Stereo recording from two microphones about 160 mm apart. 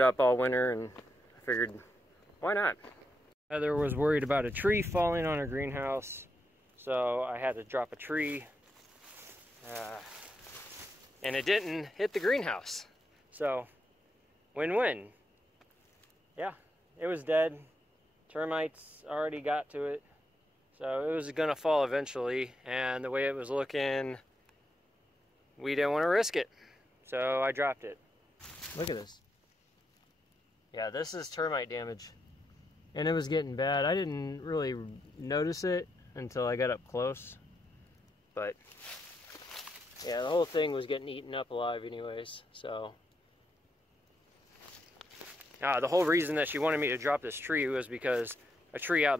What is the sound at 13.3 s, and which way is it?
Speech, 10° right (ahead or behind).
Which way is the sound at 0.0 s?
10° left (ahead or behind).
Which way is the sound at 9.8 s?
5° left (ahead or behind).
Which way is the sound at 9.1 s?
15° right (ahead or behind).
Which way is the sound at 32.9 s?
25° left (ahead or behind).